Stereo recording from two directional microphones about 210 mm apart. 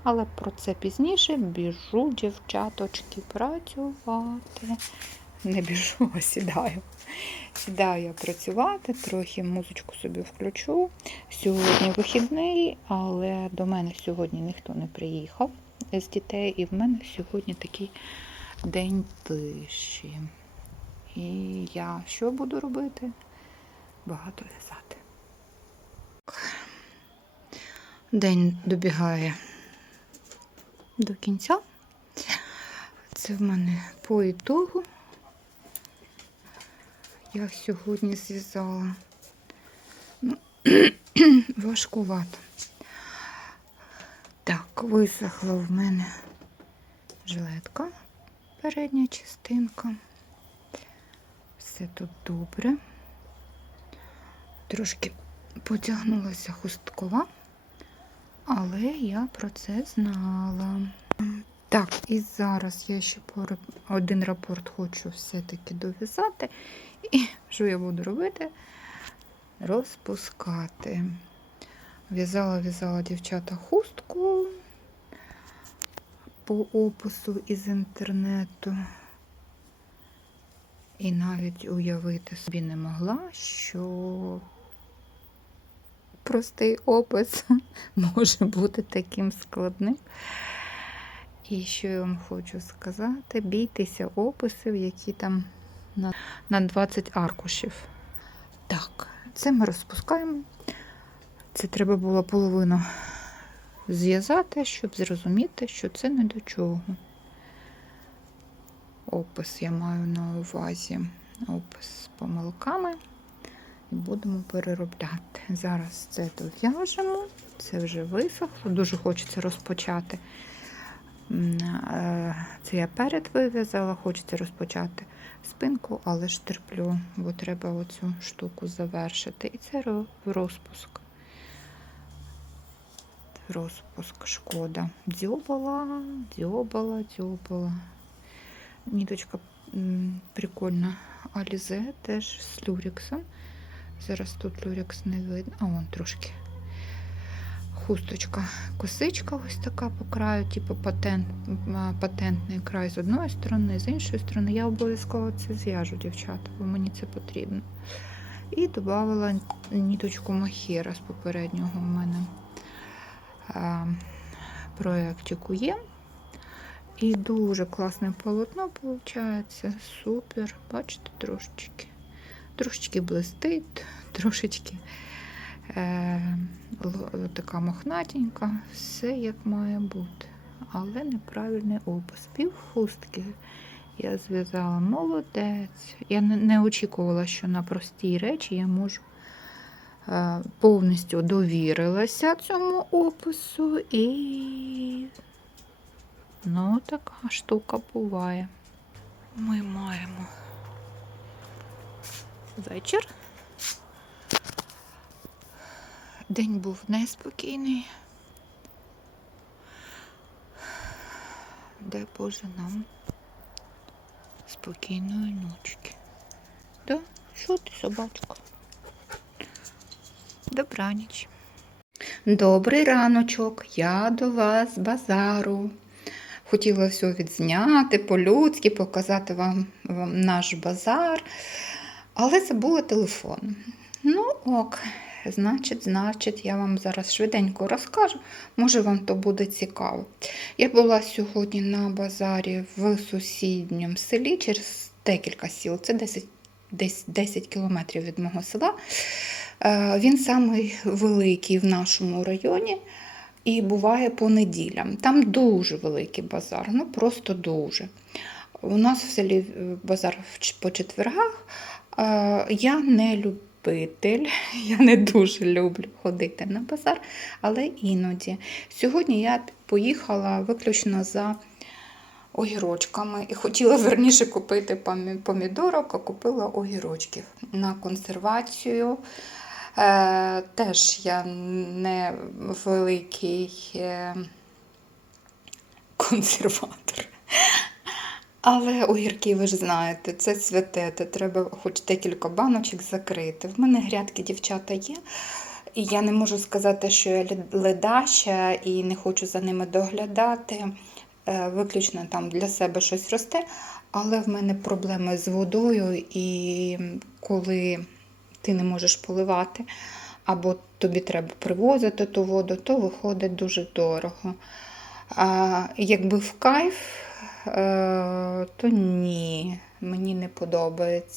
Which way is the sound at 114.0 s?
20° left (ahead or behind).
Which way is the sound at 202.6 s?
Centre (ahead or behind).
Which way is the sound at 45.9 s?
15° left (ahead or behind).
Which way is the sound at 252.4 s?
5° right (ahead or behind).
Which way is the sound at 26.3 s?
Centre (ahead or behind).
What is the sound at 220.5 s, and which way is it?
Speech, centre (ahead or behind).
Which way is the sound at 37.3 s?
5° left (ahead or behind).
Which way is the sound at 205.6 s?
Centre (ahead or behind).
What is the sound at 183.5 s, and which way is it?
Speech, 10° left (ahead or behind).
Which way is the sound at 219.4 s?
10° left (ahead or behind).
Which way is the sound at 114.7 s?
10° left (ahead or behind).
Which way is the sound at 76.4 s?
15° left (ahead or behind).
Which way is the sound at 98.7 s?
25° left (ahead or behind).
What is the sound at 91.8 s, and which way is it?
Speech, 5° left (ahead or behind).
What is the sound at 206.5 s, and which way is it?
Speech, centre (ahead or behind).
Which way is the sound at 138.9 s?
10° left (ahead or behind).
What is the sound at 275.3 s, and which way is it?
Speech, 5° left (ahead or behind).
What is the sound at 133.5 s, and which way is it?
Speech, 15° left (ahead or behind).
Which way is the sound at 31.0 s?
10° left (ahead or behind).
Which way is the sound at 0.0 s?
Centre (ahead or behind).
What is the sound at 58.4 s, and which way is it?
Speech, centre (ahead or behind).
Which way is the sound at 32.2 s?
Centre (ahead or behind).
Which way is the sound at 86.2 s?
15° left (ahead or behind).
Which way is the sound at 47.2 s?
Centre (ahead or behind).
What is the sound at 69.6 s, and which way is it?
Speech, 5° right (ahead or behind).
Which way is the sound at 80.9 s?
5° left (ahead or behind).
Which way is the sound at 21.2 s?
5° right (ahead or behind).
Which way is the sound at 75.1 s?
5° left (ahead or behind).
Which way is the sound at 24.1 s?
5° right (ahead or behind).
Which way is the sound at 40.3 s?
5° left (ahead or behind).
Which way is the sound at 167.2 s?
15° left (ahead or behind).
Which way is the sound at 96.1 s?
5° left (ahead or behind).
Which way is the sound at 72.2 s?
Centre (ahead or behind).